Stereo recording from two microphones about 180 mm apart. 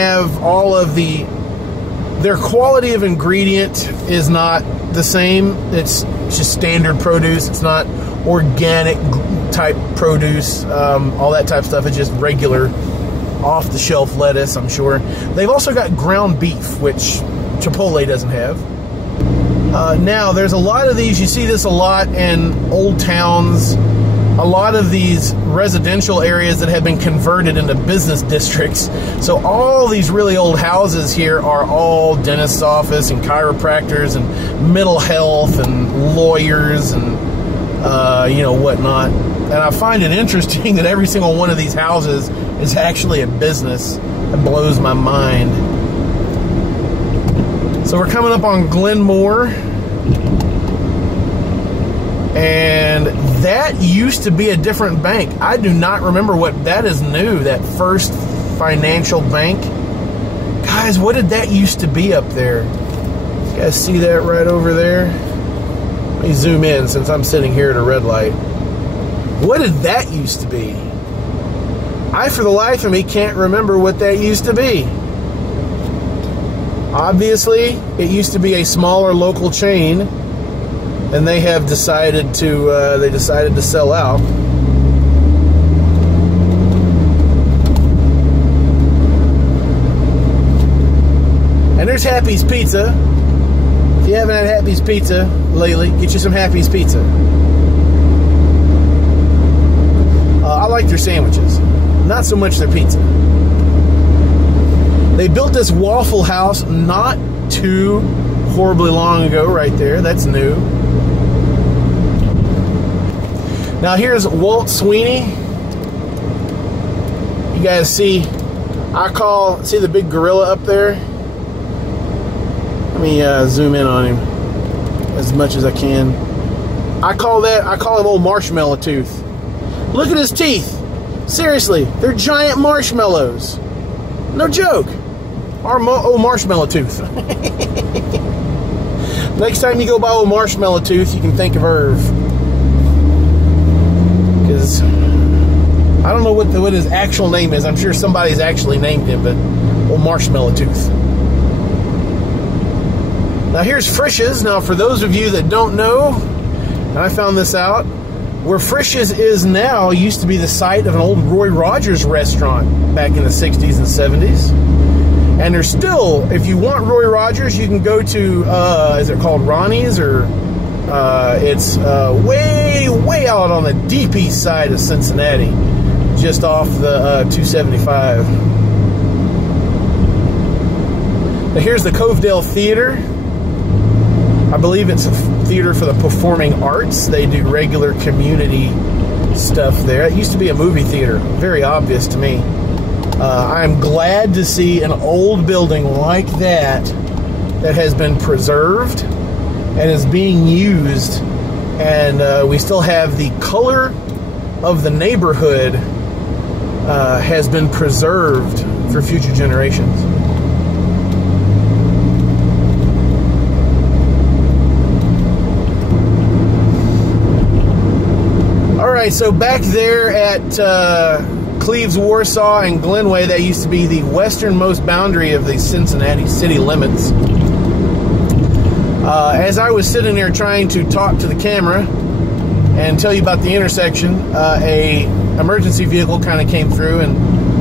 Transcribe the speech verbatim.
have all of the, their quality of ingredient is not the same. It's just standard produce. It's not organic type produce, um, all that type of stuff. It's just regular off-the-shelf lettuce, I'm sure. They've also got ground beef, which Chipotle doesn't have. Uh, now, there's a lot of these. You see this a lot in old towns. A lot of these residential areas that have been converted into business districts. So all these really old houses here are all dentist's office and chiropractors and mental health and lawyers and uh, you know, whatnot. And I find it interesting that every single one of these houses is actually a business. It blows my mind. So we're coming up on Glenmore. And that used to be a different bank. I do not remember what, that is new, that First Financial Bank. Guys, what did that used to be up there? You guys see that right over there? Let me zoom in since I'm sitting here at a red light. What did that used to be? I, for the life of me, can't remember what that used to be. Obviously, it used to be a smaller local chain, and they have decided to uh, they decided to sell out. And there's Happy's Pizza. If you haven't had Happy's Pizza lately, get you some Happy's Pizza. Uh, I like their sandwiches, not so much their pizza. They built this Waffle House not too horribly long ago right there. That's new. Now here's Walt Sweeney. You guys see, I call, see the big gorilla up there? Let me uh, zoom in on him as much as I can. I call that, I call him old Marshmallow Tooth. Look at his teeth. Seriously, they're giant marshmallows. No joke. Our mo old Marshmallow Tooth. Next time you go by old Marshmallow Tooth, you can think of Irv. Because I don't know what, the, what his actual name is. I'm sure somebody's actually named him, but old Marshmallow Tooth. Now here's Frisch's. Now for those of you that don't know, and I found this out, where Frisch's is now used to be the site of an old Roy Rogers restaurant back in the sixties and seventies. And there's still, if you want Roy Rogers, you can go to, uh, is it called Ronnie's? Or uh, it's uh, way, way out on the deep east side of Cincinnati, just off the uh, two seventy-five. Now here's the Covedale Theater. I believe it's a theater for the performing arts. They do regular community stuff there. It used to be a movie theater, very obvious to me. Uh, I'm glad to see an old building like that that has been preserved and is being used, and uh, we still have the color of the neighborhood uh, has been preserved for future generations. All right, so back there at uh, Cleves, Warsaw, and Glenway, that used to be the westernmost boundary of the Cincinnati city limits. Uh, as I was sitting there trying to talk to the camera and tell you about the intersection, uh, a emergency vehicle kind of came through and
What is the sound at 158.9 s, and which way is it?
Speech, 15° left (ahead or behind).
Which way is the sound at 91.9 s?
15° left (ahead or behind).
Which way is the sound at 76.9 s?
15° left (ahead or behind).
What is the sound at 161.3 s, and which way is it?
Speech, 15° left (ahead or behind).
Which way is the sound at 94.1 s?
15° left (ahead or behind).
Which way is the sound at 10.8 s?
15° left (ahead or behind).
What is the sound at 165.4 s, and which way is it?
Speech, 15° left (ahead or behind).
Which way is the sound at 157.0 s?
15° left (ahead or behind).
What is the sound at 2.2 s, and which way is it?
Speech, 20° left (ahead or behind).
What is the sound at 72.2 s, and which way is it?
Speech, 10° left (ahead or behind).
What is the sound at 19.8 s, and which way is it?
Speech, 15° left (ahead or behind).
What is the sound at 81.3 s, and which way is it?
Speech, 10° left (ahead or behind).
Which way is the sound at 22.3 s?
15° left (ahead or behind).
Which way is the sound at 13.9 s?
15° left (ahead or behind).